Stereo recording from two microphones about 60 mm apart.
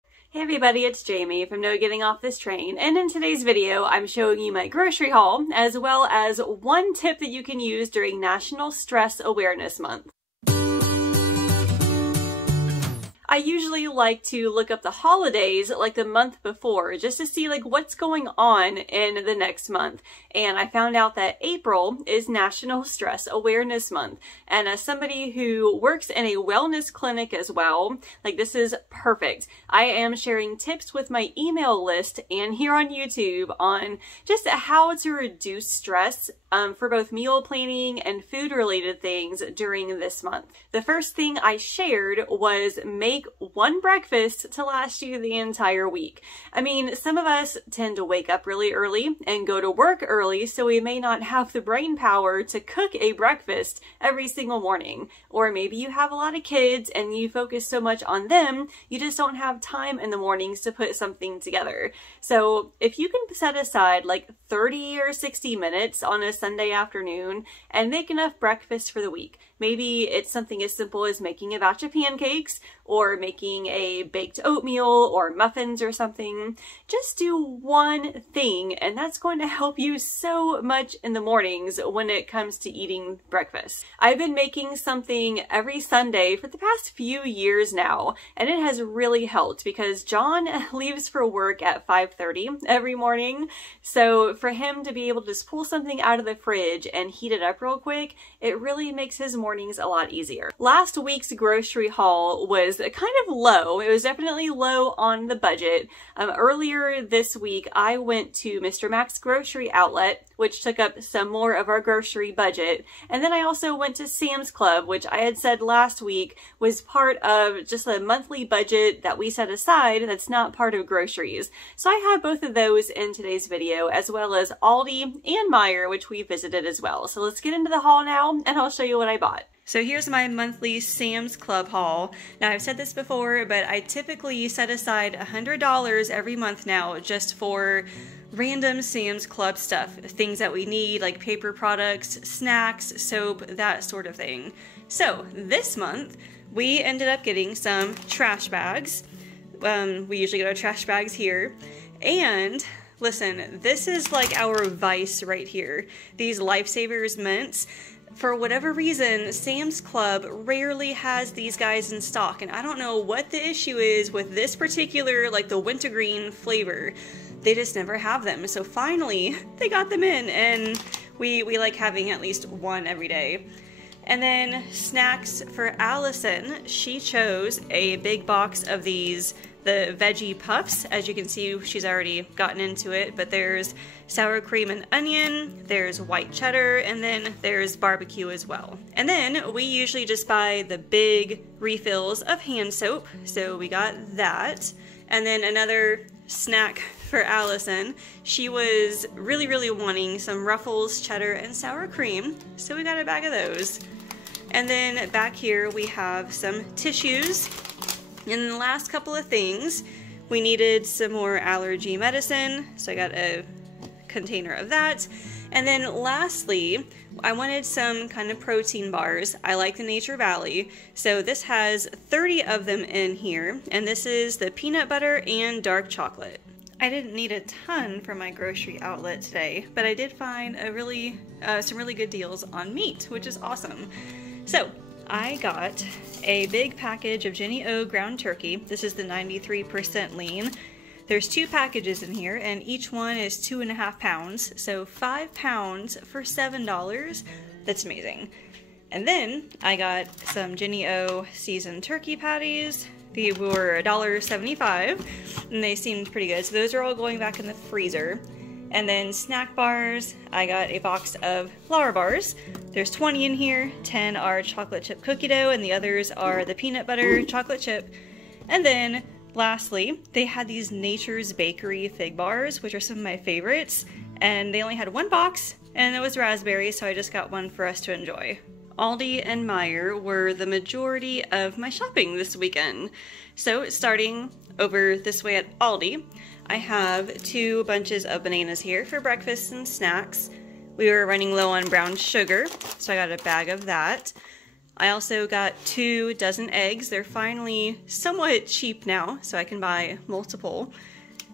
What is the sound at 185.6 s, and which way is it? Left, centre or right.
Speech, right.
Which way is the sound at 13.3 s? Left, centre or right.
Right.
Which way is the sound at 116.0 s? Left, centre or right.
Right.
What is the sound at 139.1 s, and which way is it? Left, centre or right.
A woman's voice, right.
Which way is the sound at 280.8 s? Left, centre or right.
Centre.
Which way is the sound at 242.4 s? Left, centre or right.
Right.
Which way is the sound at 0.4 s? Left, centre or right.
Right.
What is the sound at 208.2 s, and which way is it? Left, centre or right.
Speech, right.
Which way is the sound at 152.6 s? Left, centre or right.
Right.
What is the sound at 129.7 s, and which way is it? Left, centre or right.
A woman's voice, centre.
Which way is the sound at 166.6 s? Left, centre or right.
Right.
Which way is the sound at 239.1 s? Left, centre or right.
Centre.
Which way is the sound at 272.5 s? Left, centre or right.
Right.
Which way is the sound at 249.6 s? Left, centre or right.
Right.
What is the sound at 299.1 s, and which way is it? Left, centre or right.
A woman's voice, right.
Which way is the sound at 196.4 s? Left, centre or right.
Right.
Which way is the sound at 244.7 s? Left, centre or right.
Right.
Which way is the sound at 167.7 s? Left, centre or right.
Right.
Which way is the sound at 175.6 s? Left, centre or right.
Right.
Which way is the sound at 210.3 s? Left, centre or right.
Right.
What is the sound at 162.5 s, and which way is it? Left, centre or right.
Speech, right.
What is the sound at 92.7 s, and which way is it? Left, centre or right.
Speech, right.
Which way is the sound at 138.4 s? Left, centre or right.
Right.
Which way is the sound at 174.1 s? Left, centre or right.
Right.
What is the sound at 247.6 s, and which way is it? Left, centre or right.
Speech, right.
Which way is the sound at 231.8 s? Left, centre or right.
Right.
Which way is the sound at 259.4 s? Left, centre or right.
Right.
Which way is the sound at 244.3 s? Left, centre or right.
Right.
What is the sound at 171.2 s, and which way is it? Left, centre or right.
Speech, right.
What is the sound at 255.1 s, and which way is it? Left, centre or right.
Music, right.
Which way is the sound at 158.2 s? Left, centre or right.
Right.